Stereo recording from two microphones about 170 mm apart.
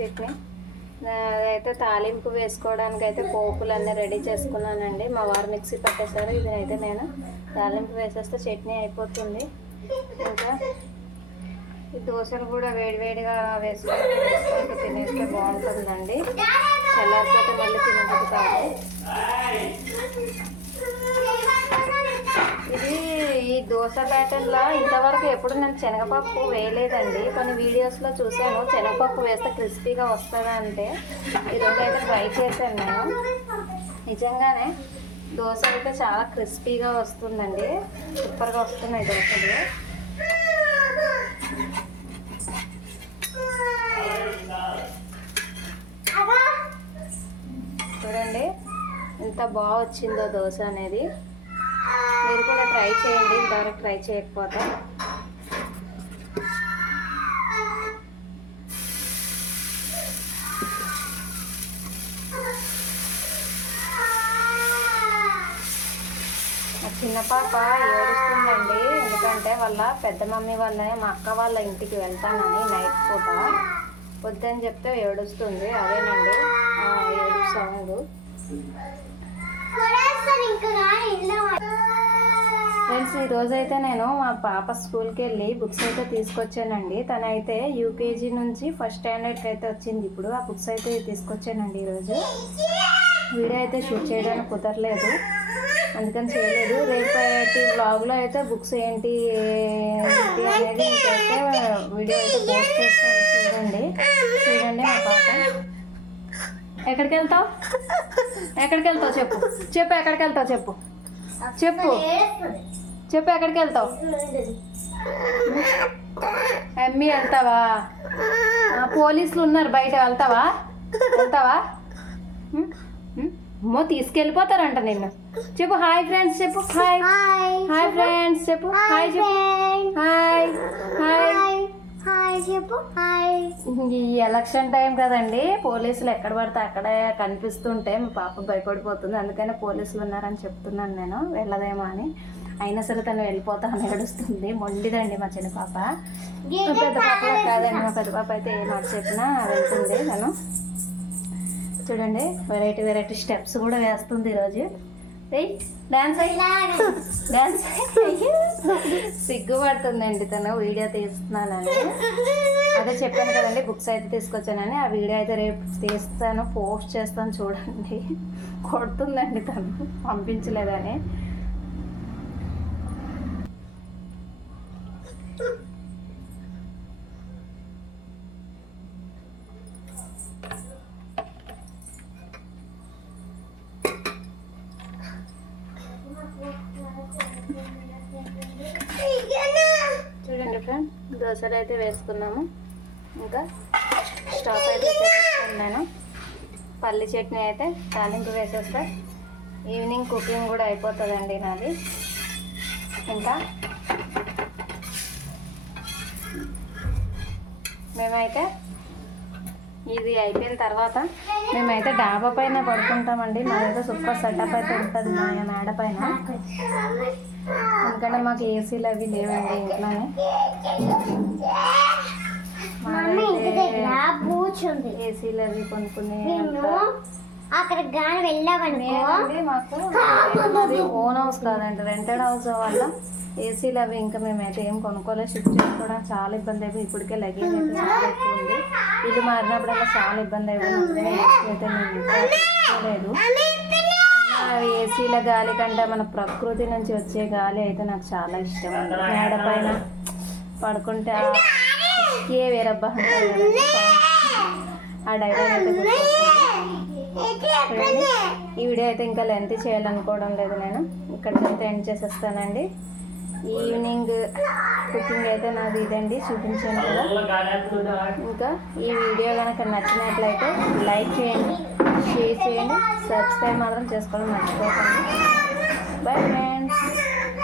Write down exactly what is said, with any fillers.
చట్నీ అయితే తాలింపు వేసుకోవడానికి అయితే పోపులు అన్నీ రెడీ చేసుకున్నానండి. మా వారు మిక్సీ పట్టేశారు. ఇది అయితే నేను తాలింపు వేసేస్తే చట్నీ అయిపోతుంది. ఇంకా ఈ దోశలు కూడా వేడివేడిగా వేసుకొని వేసుకుంటూ తినేస్తే బాగుంటుందండి. చల్లారిపోతే మళ్ళీ తినబుద్ధి కాదు. ఇది ఈ దోశ బ్యాటర్లో ఇంతవరకు ఎప్పుడు నేను శనగపప్పు వేయలేదండి. కొన్ని వీడియోస్లో చూశాను శనగపప్పు వేస్తే క్రిస్పీగా వస్తుందా అంటే ఈరోజు అయితే ట్రై చేశాను నేను. నిజంగానే దోశ అయితే చాలా క్రిస్పీగా వస్తుందండి. సూపర్గా వస్తున్నాయి దోశలు. చూడండి ఎంత బాగా వచ్చిందో దోశ అనేది. మీరు కూడా ట్రై చేయండి ఇంతవరకు ట్రై చేయకపోతే. చిన్న పాప ఏడుస్తుందండి. ఎందుకంటే వాళ్ళ పెద్ద మమ్మీ వాళ్ళ మా అక్క వాళ్ళ ఇంటికి వెళ్తానని నైట్ పూట వద్దని చెప్తే ఏడుస్తుంది. అదేనండి ఏడు సాంగ్. ఫ్రెండ్స్ ఈరోజైతే నేను మా పాప స్కూల్కి వెళ్ళి బుక్స్ అయితే తీసుకొచ్చానండి. తనైతే యూకేజీ నుంచి ఫస్ట్ స్టాండర్డ్కి అయితే వచ్చింది. ఇప్పుడు ఆ బుక్స్ అయితే తీసుకొచ్చానండి. ఈరోజు వీడియో అయితే షూట్ చేయడానికి కుదరలేదు, అందుకని చేయలేదు. రేపటి వ్లాగ్లో అయితే బుక్స్ ఏంటి ఏంటి అనేది ఇంకైతే వీడియో అయితే పోస్ట్ చేస్తాను. చూడండి చూడండి మా పాప. ఎక్కడికి వెళ్తావు ఎక్కడికి వెళ్తావు చెప్పు చెప్పు ఎక్కడికి వెళ్తావు చెప్పు చెప్పు చెప్పు ఎక్కడికి వెళ్తావు? అమ్మీ వెళ్తావా? పోలీసులు ఉన్నారు బయట, వెళ్తావా వెళ్తావా అమ్మో తీసుకెళ్ళిపోతారంట నిన్ను. చెప్పు హాయ్ ఫ్రెండ్స్ చెప్పు. హాయ్ హాయ్ ఫ్రెండ్స్ చెప్పు. హాయ్ చెప్పు. హాయ్ హాయ్ హాయ్ చెప్పు. హాయ్. ఈ ఎలక్షన్ టైం కదండి, పోలీసులు ఎక్కడ పడితే అక్కడే కనిపిస్తుంటే మా పాప భయపడిపోతుంది. అందుకనే పోలీసులు ఉన్నారని చెప్తున్నాను నేను, వెళ్ళదేమో అని. అయినా సరే తను వెళ్ళిపోతాను ఏడుస్తుంది. మొండిదండి మా చిన్న పాప. పెద్ద పాప కాదండి, మా పెద్ద పాప అయితే ఏ మాట చెప్పినా వెళ్తుంది తను. చూడండి వెరైటీ వెరైటీ స్టెప్స్ కూడా వేస్తుంది ఈరోజు. డాన్స్ డాన్స్ సిగ్గుపడుతుందండి తను వీడియో తీస్తున్నానని. అదే చెప్పాను కదండి బుక్స్ అయితే తీసుకొచ్చానని. ఆ వీడియో అయితే రేపు తీస్తాను, పోస్ట్ చేస్తాను. చూడండి కొడుతుందండి తను పంపించలేదని. చూడండి ఫ్రెండ్ దోశలు అయితే వేసుకున్నాము. ఇంకా స్టవ్ అయితే చేసేస్తాను నేను. పల్లి చట్నీ అయితే తాలింపు వేసేస్తా. ఈవినింగ్ కుకింగ్ కూడా అయిపోతుందండి నాది. ఇంకా మేమైతే ఇది అయిపోయిన తర్వాత మేమైతే డాబా పైన పడుకుంటామండి. మాదైతే సూపర్ సెటప్ అయితే ఉంటుంది మా మేడ పైన. ఎందుకంటే మాకు ఏసీలు అవి లేవండి ఇంట్లోనే. ఏసీలు అవి కొనుక్కుని అక్కడ గాని వెళ్ళామండి. మాకు అది ఓన్ హౌస్ కాదండి, రెంటెడ్ హౌస్ వల్ల ఏసీలు అవి ఇంకా మేమైతే ఏం కొనుక్కోలేదు. షిఫ్ట్ చేసుకోవడానికి చాలా ఇబ్బంది అయిపోయింది. ఇప్పటికే లగేజ్ అయితే చాలా ఎక్కువ ఉంది. ఇల్లు మారినప్పుడల్లా చాలా ఇబ్బంది అయిపోయింది. ఏసీ అయితే మేము తెచ్చుకోలేదు. ఏసీల గాలి కంటే మన ప్రకృతి నుంచి వచ్చే గాలి అయితే నాకు చాలా ఇష్టం అండి. మేడ పైన పడుకుంటే ఏ వేరబ్బా అంటారు కదండి, ఆ డైలాగ్ అయితే గుర్తొస్తుంది. ఈ వీడియో అయితే ఇంకా లెంత్ చేయాలనుకోవడం లేదు నేను. ఇక్కడికైతే ఎండ్ చేసేస్తానండి. ఈవినింగ్ కుకింగ్ అయితే నాది ఇదండి, చూపించాను కదా. ఇంకా ఈ వీడియో కనుక నచ్చినట్లయితే లైక్ చేయండి, షేర్ చేయండి, సబ్స్క్రైబ్ మాత్రం చేసుకోవడం మర్చిపోకండి. Bye friends.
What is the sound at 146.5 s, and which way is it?
A woman's voice, 20° left (ahead or behind).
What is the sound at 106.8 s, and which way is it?
A woman's voice, 35° left (ahead or behind).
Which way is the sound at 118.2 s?
20° left (ahead or behind).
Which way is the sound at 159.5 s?
30° left (ahead or behind).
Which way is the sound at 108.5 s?
40° left (ahead or behind).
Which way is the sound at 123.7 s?
10° left (ahead or behind).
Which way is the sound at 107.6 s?
15° left (ahead or behind).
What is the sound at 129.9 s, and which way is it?
A woman's voice, 10° left (ahead or behind).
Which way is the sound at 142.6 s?
20° left (ahead or behind).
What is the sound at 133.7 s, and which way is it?
A woman's voice, 20° left (ahead or behind).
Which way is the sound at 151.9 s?
25° left (ahead or behind).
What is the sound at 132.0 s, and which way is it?
Music, 20° left (ahead or behind).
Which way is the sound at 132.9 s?
25° left (ahead or behind).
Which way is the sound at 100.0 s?
30° right (ahead or behind).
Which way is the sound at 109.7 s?
15° left (ahead or behind).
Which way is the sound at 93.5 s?
10° left (ahead or behind).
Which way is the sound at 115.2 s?
20° left (ahead or behind).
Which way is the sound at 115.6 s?
20° left (ahead or behind).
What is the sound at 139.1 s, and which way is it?
A woman's voice, 15° left (ahead or behind).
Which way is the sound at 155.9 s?
25° left (ahead or behind).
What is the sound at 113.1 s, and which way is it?
Speech, 5° left (ahead or behind).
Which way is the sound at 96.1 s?
15° left (ahead or behind).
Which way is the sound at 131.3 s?
20° left (ahead or behind).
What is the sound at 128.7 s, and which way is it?
Child singing, 20° left (ahead or behind).